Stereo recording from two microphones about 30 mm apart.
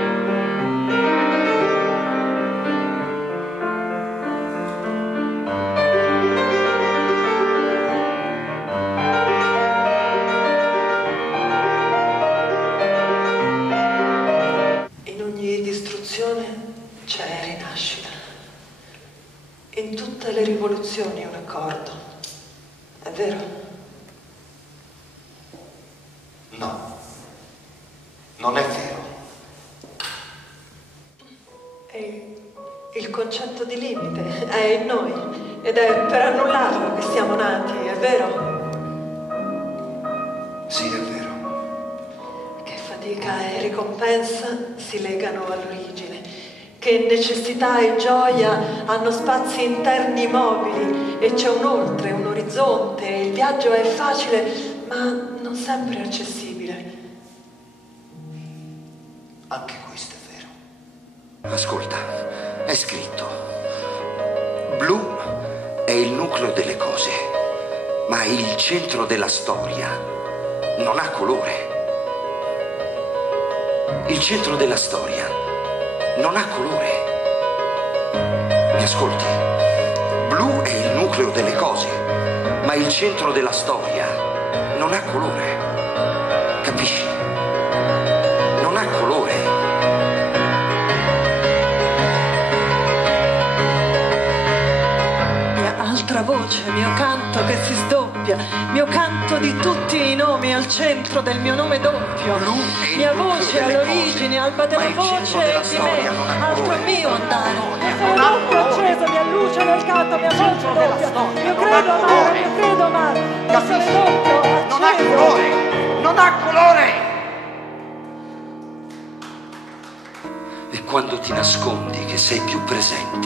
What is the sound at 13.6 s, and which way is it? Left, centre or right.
Music, centre.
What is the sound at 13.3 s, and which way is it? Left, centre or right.
Music, centre.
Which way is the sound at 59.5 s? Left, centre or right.
Centre.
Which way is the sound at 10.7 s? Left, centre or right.
Centre.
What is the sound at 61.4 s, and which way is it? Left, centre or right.
Music, right.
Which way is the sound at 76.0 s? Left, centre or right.
Right.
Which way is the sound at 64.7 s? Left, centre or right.
Right.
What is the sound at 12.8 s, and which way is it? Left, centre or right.
Music, centre.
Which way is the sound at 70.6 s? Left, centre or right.
Right.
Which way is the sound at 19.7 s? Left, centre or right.
Left.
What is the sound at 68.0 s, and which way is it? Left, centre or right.
Speech, right.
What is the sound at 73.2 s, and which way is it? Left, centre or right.
Music, right.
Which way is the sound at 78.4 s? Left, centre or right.
Right.